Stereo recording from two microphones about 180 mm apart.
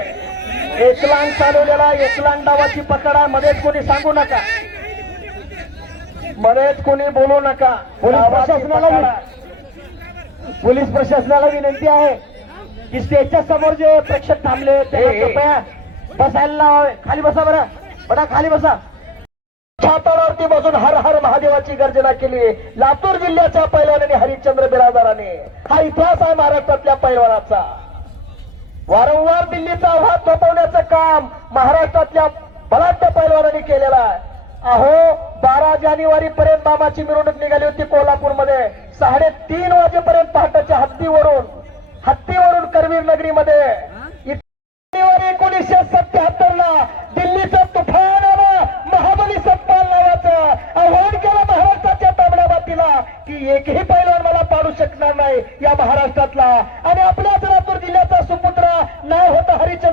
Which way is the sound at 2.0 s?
65° right (ahead or behind).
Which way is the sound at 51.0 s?
35° right (ahead or behind).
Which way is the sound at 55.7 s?
35° right (ahead or behind).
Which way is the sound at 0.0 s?
70° right (ahead or behind).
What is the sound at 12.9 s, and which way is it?
A man's voice, 40° right (ahead or behind).